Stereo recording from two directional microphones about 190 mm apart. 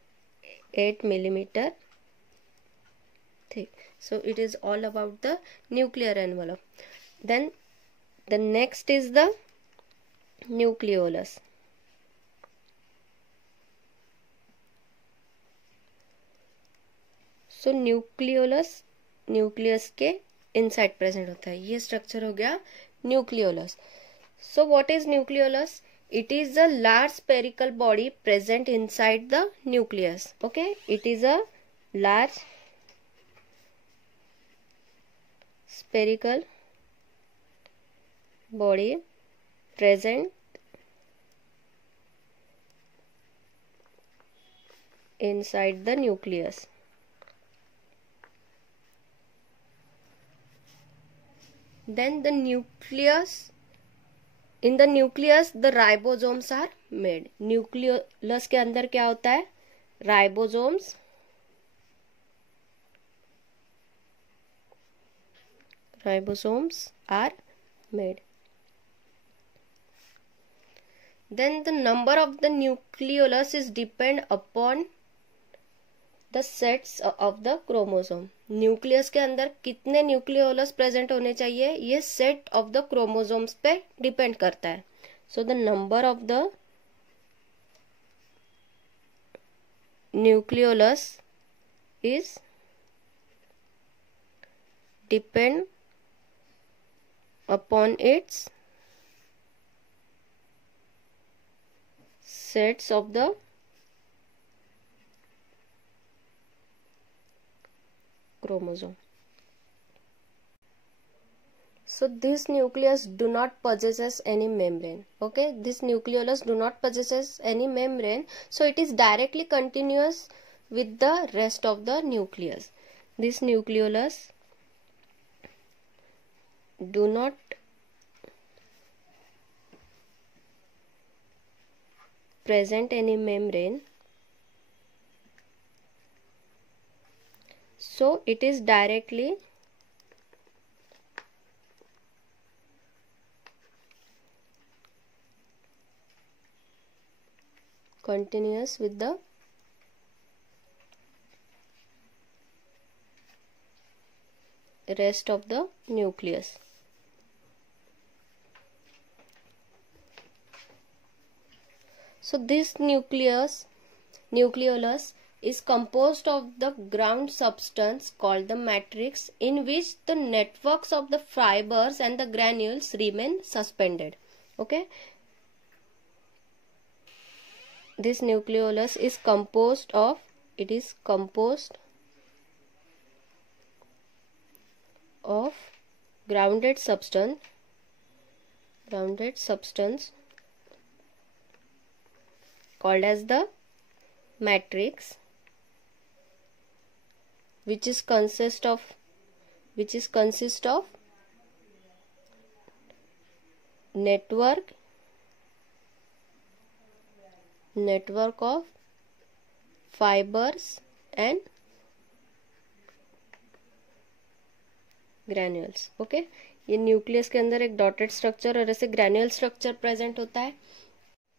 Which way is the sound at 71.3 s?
40° right (ahead or behind).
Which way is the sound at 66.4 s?
40° right (ahead or behind).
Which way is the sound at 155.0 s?
30° right (ahead or behind).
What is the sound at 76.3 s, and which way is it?
Speech, 30° right (ahead or behind).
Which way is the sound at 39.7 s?
35° right (ahead or behind).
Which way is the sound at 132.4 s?
35° right (ahead or behind).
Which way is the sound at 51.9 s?
45° right (ahead or behind).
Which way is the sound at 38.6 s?
35° right (ahead or behind).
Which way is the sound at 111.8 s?
15° right (ahead or behind).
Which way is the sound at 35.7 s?
35° right (ahead or behind).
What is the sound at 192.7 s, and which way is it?
Speech, 35° right (ahead or behind).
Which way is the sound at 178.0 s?
30° right (ahead or behind).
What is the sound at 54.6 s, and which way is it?
A woman's voice, 45° right (ahead or behind).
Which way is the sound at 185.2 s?
25° right (ahead or behind).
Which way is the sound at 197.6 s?
25° right (ahead or behind).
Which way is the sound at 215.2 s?
35° right (ahead or behind).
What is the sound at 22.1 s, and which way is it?
Speech, 45° right (ahead or behind).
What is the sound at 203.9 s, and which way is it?
Speech, 30° right (ahead or behind).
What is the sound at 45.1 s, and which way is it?
Speech, 35° right (ahead or behind).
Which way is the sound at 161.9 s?
20° right (ahead or behind).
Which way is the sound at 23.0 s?
25° right (ahead or behind).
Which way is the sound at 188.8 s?
20° right (ahead or behind).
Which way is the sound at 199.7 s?
30° right (ahead or behind).